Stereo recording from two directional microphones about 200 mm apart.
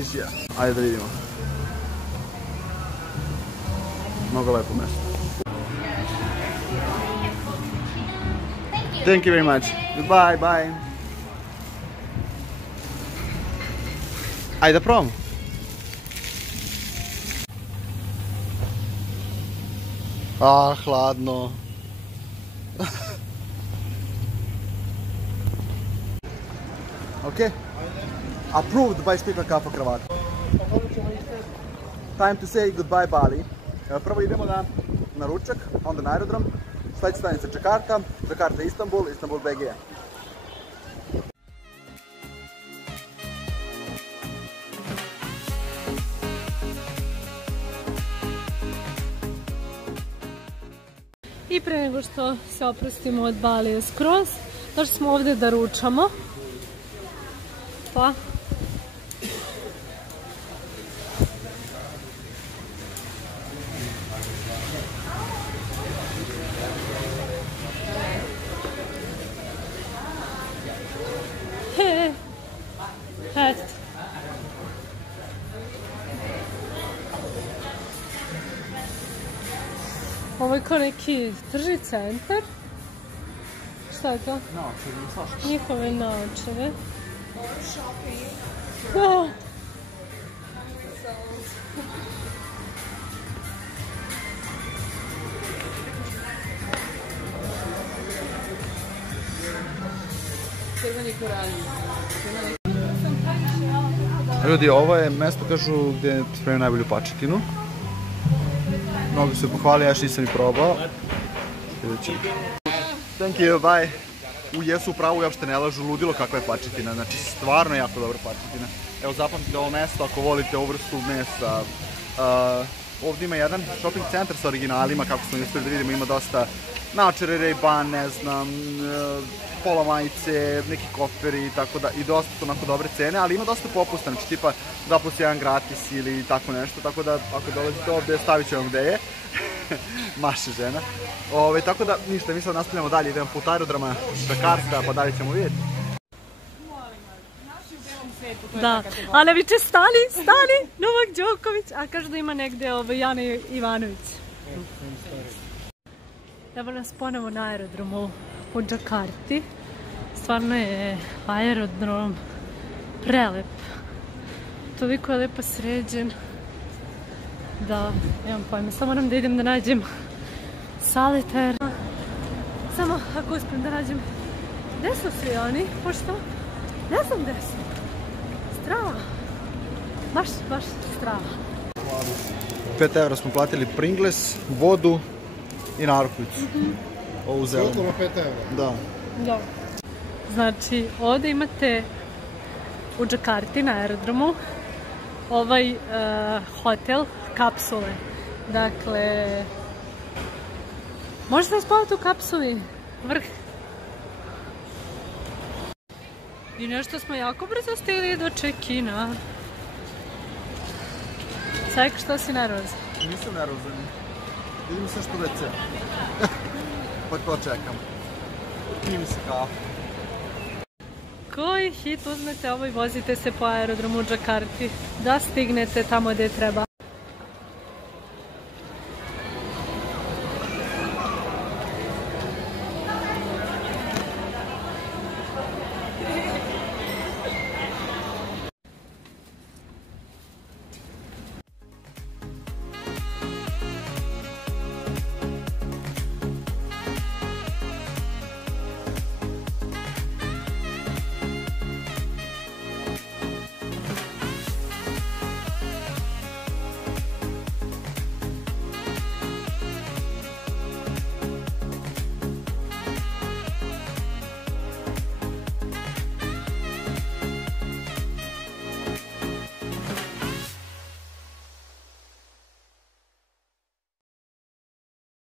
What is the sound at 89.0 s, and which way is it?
Speech, 25° left (ahead or behind).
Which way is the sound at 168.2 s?
15° right (ahead or behind).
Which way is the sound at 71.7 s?
35° left (ahead or behind).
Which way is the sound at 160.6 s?
Centre (ahead or behind).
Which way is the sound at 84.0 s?
15° left (ahead or behind).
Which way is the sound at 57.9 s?
40° left (ahead or behind).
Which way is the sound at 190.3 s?
10° left (ahead or behind).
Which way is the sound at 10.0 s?
5° right (ahead or behind).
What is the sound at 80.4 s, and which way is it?
Speech, 20° left (ahead or behind).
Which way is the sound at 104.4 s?
Centre (ahead or behind).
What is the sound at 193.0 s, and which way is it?
Speech, 10° left (ahead or behind).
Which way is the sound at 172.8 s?
Centre (ahead or behind).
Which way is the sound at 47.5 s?
Centre (ahead or behind).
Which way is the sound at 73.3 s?
25° left (ahead or behind).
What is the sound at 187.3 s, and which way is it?
Speech, centre (ahead or behind).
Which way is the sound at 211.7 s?
15° left (ahead or behind).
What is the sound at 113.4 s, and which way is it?
Speech, centre (ahead or behind).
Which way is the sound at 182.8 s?
Centre (ahead or behind).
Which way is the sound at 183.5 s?
Centre (ahead or behind).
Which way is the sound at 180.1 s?
10° left (ahead or behind).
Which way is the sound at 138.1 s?
Centre (ahead or behind).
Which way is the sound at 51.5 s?
10° right (ahead or behind).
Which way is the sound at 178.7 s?
5° left (ahead or behind).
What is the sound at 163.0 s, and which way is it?
Speech, 5° left (ahead or behind).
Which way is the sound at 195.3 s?
5° left (ahead or behind).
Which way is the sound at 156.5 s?
5° left (ahead or behind).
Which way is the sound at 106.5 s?
5° right (ahead or behind).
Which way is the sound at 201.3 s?
10° left (ahead or behind).